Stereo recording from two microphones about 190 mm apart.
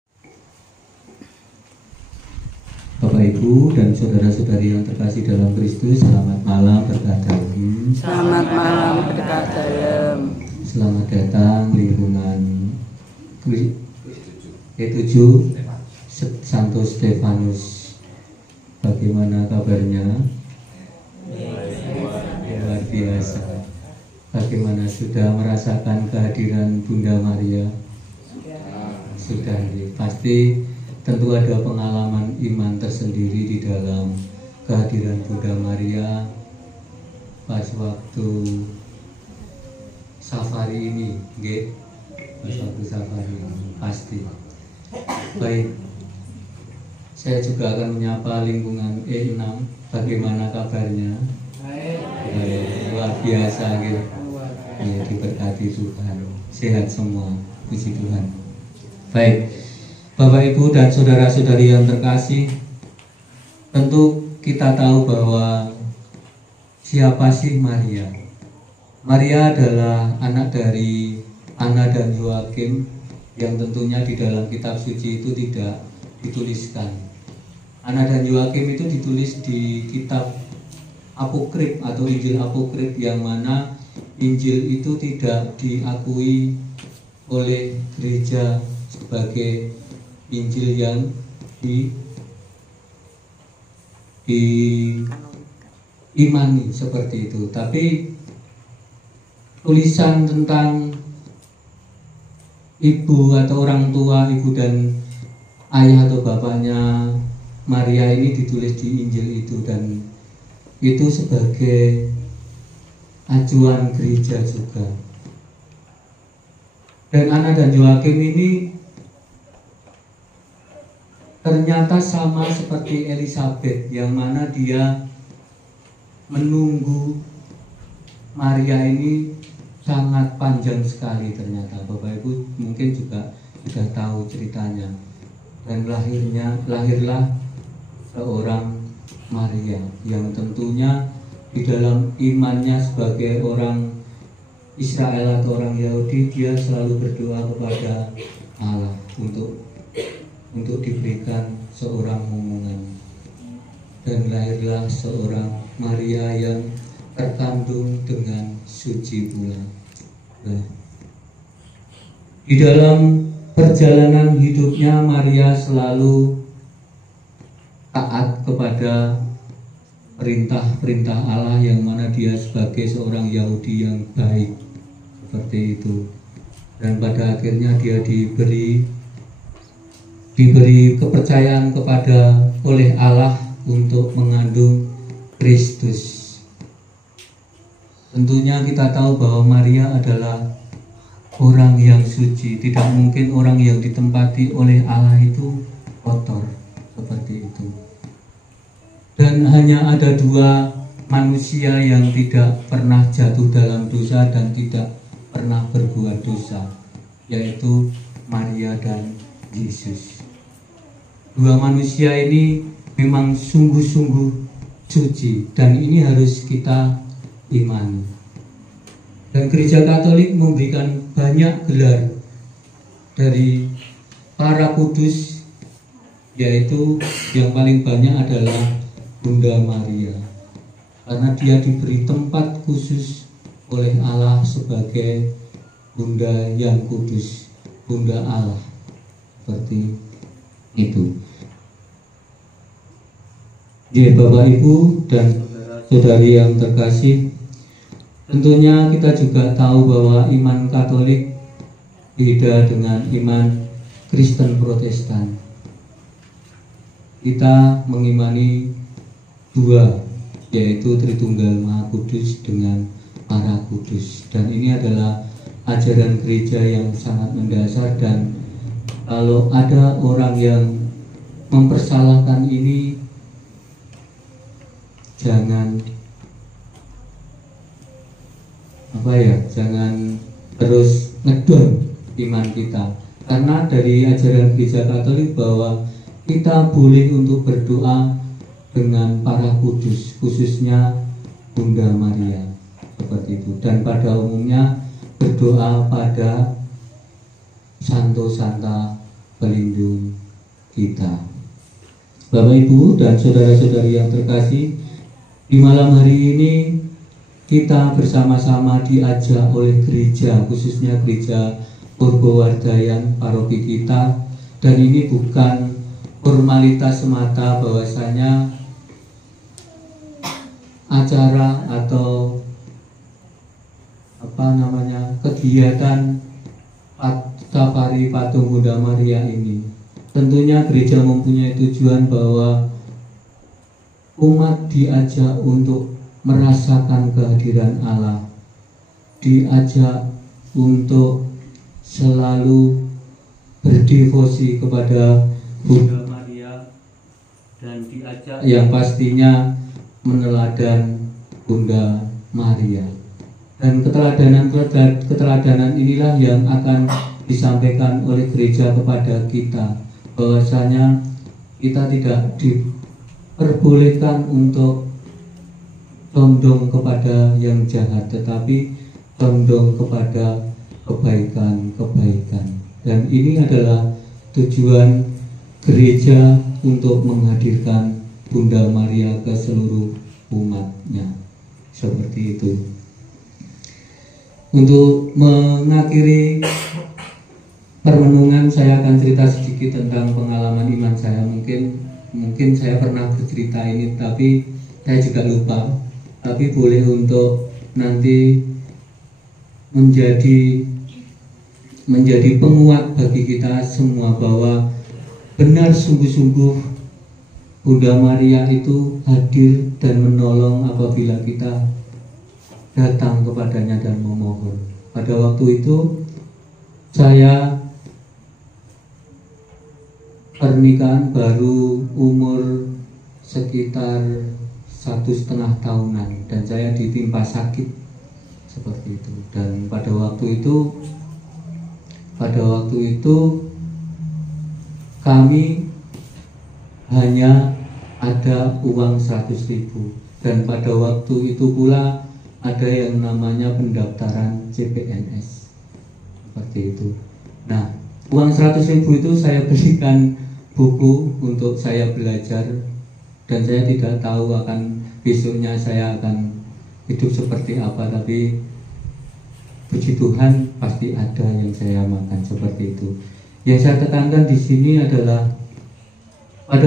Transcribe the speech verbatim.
Bapak Ibu dan saudara-saudari yang terkasih dalam Kristus, selamat malam berkat Dalem. Selamat malam berkat Dalem. Selamat datang di lingkungan E tujuh Santo Stefanus. Bagaimana kabarnya? Luar biasa. Bagaimana, sudah merasakan kehadiran Bunda Maria? Sudah. Pasti tentu ada pengalaman iman tersendiri di dalam kehadiran Bunda Maria pas waktu safari ini, nggih? Pas waktu safari ini, pasti. Baik, saya juga akan menyapa lingkungan E enam. Bagaimana kabarnya? Baik. Baik. Luar biasa, gitu. Ya, diberkati Tuhan. Sehat semua, puji Tuhan. Baik. Bapak Ibu dan saudara-saudari yang terkasih, tentu kita tahu bahwa siapa sih Maria? Maria adalah anak dari Anna dan Yoakim, yang tentunya di dalam kitab suci itu tidak dituliskan. Anna dan Yoakim itu ditulis di kitab apokrif atau Injil apokrif, yang mana Injil itu tidak diakui oleh gereja sebagai Injil yang di, di imani seperti itu. Tapi tulisan tentang ibu atau orang tua, ibu dan ayah atau bapaknya Maria ini ditulis di Injil itu, dan itu sebagai acuan gereja juga. Dan Anna dan Yoakim ini ternyata sama seperti Elizabeth, yang mana dia menunggu Maria ini sangat panjang sekali ternyata. Bapak Ibu mungkin juga sudah tahu ceritanya. Dan lahirnya lahirlah seorang Maria yang tentunya di dalam imannya sebagai orang Israel atau orang Yahudi, dia selalu berdoa kepada Allah untuk untuk diberikan seorang momongan. Dan lahirlah seorang Maria yang terkandung dengan suci pula. Nah, di dalam perjalanan hidupnya Maria selalu taat kepada perintah-perintah Allah, yang mana dia sebagai seorang Yahudi yang baik seperti itu. Dan pada akhirnya dia diberi diberi kepercayaan kepada oleh Allah untuk mengandung Kristus. Tentunya kita tahu bahwa Maria adalah orang yang suci. Tidak mungkin orang yang ditempati oleh Allah itu kotor seperti itu. Dan hanya ada dua manusia yang tidak pernah jatuh dalam dosa dan tidak pernah berbuat dosa, yaitu Maria dan Yesus. Dua manusia ini memang sungguh-sungguh suci, dan ini harus kita imani. Dan Gereja Katolik memberikan banyak gelar dari para kudus, yaitu yang paling banyak adalah Bunda Maria, karena dia diberi tempat khusus oleh Allah sebagai Bunda yang kudus, Bunda Allah, seperti itu. Di Bapak Ibu dan saudari yang terkasih, tentunya kita juga tahu bahwa iman Katolik beda dengan iman Kristen Protestan. Kita mengimani dua, yaitu Tritunggal Maha Kudus dengan Para Kudus, dan ini adalah ajaran gereja yang sangat mendasar. Dan kalau ada orang yang mempersalahkan ini, jangan apa ya, jangan terus ngedon iman kita, karena dari ajaran gereja Katolik bahwa kita boleh untuk berdoa dengan para kudus, khususnya Bunda Maria, seperti itu. Dan pada umumnya berdoa pada Santo Santa pelindung kita. Bapak Ibu dan saudara-saudari yang terkasih, di malam hari ini kita bersama-sama diajak oleh gereja, khususnya gereja Purbowardayan paroki kita, dan ini bukan formalitas semata bahwasanya acara atau apa namanya kegiatan safari patung Bunda Maria ini. Tentunya gereja mempunyai tujuan bahwa umat diajak untuk merasakan kehadiran Allah, diajak untuk selalu berdevosi kepada Bunda Maria, dan diajak yang pastinya meneladan Bunda Maria. Dan keteladanan-keteladanan inilah yang akan disampaikan oleh gereja kepada kita, bahwasanya kita tidak diperbolehkan untuk condong kepada yang jahat, tetapi condong kepada kebaikan-kebaikan. Dan ini adalah tujuan gereja untuk menghadirkan Bunda Maria ke seluruh umatnya, seperti itu. Untuk mengakhiri permenungan, saya akan cerita sedikit tentang pengalaman iman saya. Mungkin mungkin saya pernah bercerita ini, tapi saya juga lupa. Tapi boleh untuk nanti menjadi menjadi penguat bagi kita semua bahwa benar sungguh-sungguh Bunda Maria itu hadir dan menolong apabila kita datang kepadanya dan memohon. Pada waktu itu saya pernikahan baru umur sekitar satu setengah tahunan, dan saya ditimpa sakit seperti itu. Dan pada waktu itu pada waktu itu kami hanya ada uang seratus ribu, dan pada waktu itu pula ada yang namanya pendaftaran C P N S, seperti itu. Nah, uang seratus ribu itu saya belikan buku untuk saya belajar, dan saya tidak tahu akan besoknya saya akan hidup seperti apa, tapi puji Tuhan pasti ada yang saya makan, seperti itu. Yang saya tekankan di sini adalah pada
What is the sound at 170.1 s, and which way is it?
A man's voice, 35° right (ahead or behind).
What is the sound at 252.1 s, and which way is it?
A man's voice, 20° right (ahead or behind).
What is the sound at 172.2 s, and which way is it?
A man's voice, 45° right (ahead or behind).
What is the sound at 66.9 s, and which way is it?
Mantra, 10° left (ahead or behind).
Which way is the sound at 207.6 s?
20° left (ahead or behind).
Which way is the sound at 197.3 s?
20° left (ahead or behind).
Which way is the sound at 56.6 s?
10° right (ahead or behind).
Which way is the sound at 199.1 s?
25° left (ahead or behind).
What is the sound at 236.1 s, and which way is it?
A man's voice, 20° right (ahead or behind).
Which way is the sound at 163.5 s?
45° left (ahead or behind).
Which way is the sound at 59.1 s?
Centre (ahead or behind).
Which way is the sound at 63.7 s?
5° left (ahead or behind).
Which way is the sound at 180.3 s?
45° right (ahead or behind).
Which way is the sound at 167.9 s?
5° right (ahead or behind).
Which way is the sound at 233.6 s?
20° right (ahead or behind).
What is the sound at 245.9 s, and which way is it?
A man's voice, 25° right (ahead or behind).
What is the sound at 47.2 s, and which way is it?
A man's voice, 10° right (ahead or behind).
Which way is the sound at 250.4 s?
25° right (ahead or behind).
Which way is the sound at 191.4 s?
10° right (ahead or behind).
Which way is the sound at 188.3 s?
20° right (ahead or behind).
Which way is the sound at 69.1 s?
5° left (ahead or behind).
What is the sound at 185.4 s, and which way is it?
A man's voice, 45° right (ahead or behind).